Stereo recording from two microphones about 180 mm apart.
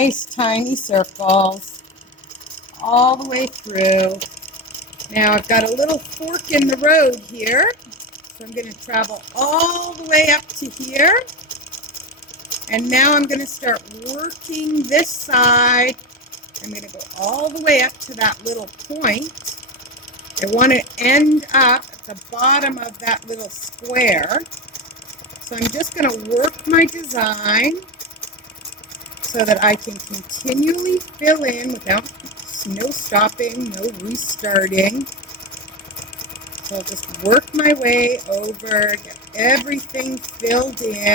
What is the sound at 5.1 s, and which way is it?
Speech, 50° left (ahead or behind).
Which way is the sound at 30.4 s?
45° left (ahead or behind).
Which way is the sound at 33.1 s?
45° left (ahead or behind).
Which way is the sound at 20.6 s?
55° left (ahead or behind).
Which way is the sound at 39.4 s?
45° left (ahead or behind).